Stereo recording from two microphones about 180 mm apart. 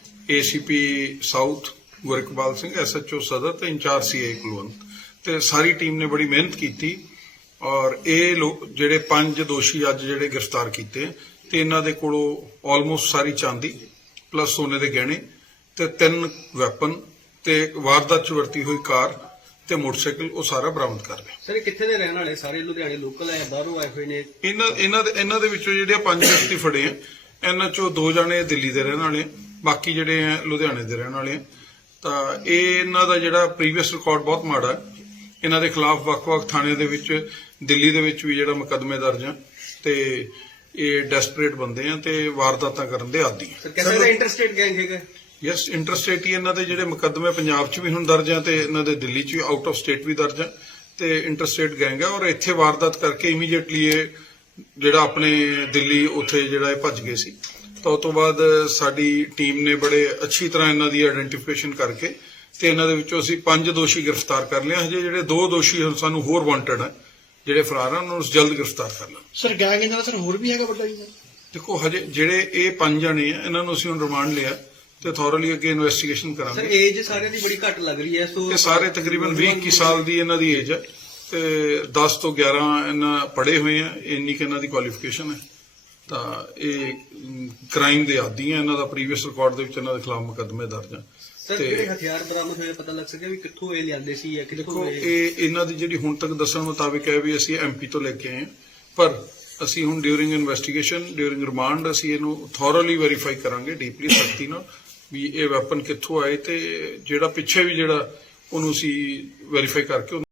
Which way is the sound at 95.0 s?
Centre (ahead or behind).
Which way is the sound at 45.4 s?
Centre (ahead or behind).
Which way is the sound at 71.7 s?
Centre (ahead or behind).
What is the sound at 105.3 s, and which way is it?
A man's voice, centre (ahead or behind).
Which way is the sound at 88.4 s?
5° right (ahead or behind).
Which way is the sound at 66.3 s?
Centre (ahead or behind).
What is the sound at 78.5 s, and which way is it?
A man's voice, centre (ahead or behind).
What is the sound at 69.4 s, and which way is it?
Speech, 25° left (ahead or behind).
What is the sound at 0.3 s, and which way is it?
A man's voice, centre (ahead or behind).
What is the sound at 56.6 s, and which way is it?
A man's voice, centre (ahead or behind).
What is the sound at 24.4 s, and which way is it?
A man's voice, centre (ahead or behind).